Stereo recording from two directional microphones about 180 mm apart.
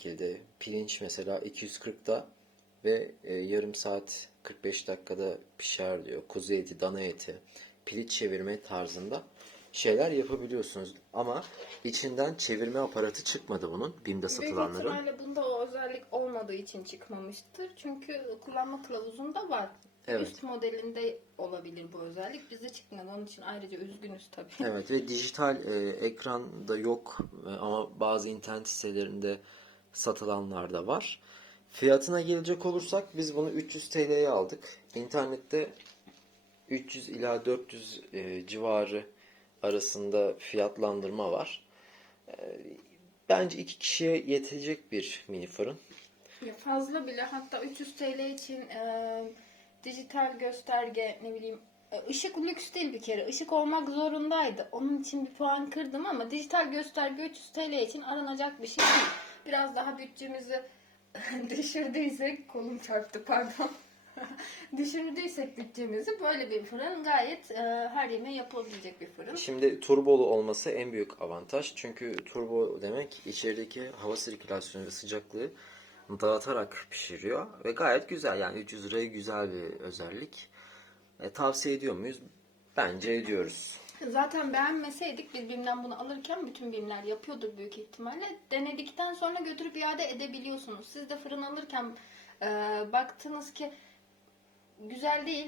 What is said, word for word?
şekilde pirinç mesela iki yüz kırkta ve e, yarım saat kırk beş dakikada pişer diyor. Kuzu eti, dana eti, piliç çevirme tarzında şeyler yapabiliyorsunuz. Ama içinden çevirme aparatı çıkmadı bunun. BİM'de satılanların. Büyük ihtimalle bunda o özellik olmadığı için çıkmamıştır. Çünkü kullanma kılavuzunda var. Evet. Üst modelinde olabilir bu özellik. Bize çıkmadı. Onun için ayrıca üzgünüz tabii. Evet ve dijital e, ekran da yok e, ama bazı internet sitelerinde satılanlar da var. Fiyatına gelecek olursak biz bunu üç yüz T L'ye aldık. İnternette üç yüz ila dört yüz e, civarı arasında fiyatlandırma var. E, bence iki kişiye yetecek bir mini fırın. Ya fazla bile, hatta üç yüz T L için e, dijital gösterge, ne bileyim, ışık lüks değil bir kere. Işık olmak zorundaydı. Onun için bir puan kırdım ama dijital gösterge üç yüz T L için aranacak bir şey değil. Biraz daha bütçemizi düşürdüysek, kolum çarptı pardon. düşürdüysek bütçemizi, böyle bir fırın gayet e, her yemeğe yapılabilecek bir fırın. Şimdi turbolu olması en büyük avantaj. Çünkü turbo demek içerideki hava sirkülasyonu ve sıcaklığı dağıtarak pişiriyor ve gayet güzel, yani üç yüz liraya güzel bir özellik. E, tavsiye ediyor muyuz? Bence ediyoruz. Zaten beğenmeseydik biz BİM'den bunu alırken, bütün BİM'ler yapıyordur büyük ihtimalle. Denedikten sonra götürüp iade edebiliyorsunuz. Siz de fırın alırken e, baktınız ki güzel değil,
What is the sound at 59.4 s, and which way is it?
A woman's voice, 45° left (ahead or behind).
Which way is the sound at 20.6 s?
45° left (ahead or behind).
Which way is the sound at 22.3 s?
40° left (ahead or behind).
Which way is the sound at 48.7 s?
45° left (ahead or behind).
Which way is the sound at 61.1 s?
45° left (ahead or behind).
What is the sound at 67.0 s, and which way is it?
A woman's voice, 40° left (ahead or behind).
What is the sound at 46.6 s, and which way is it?
A woman's voice, 60° left (ahead or behind).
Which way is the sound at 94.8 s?
40° left (ahead or behind).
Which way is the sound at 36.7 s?
10° right (ahead or behind).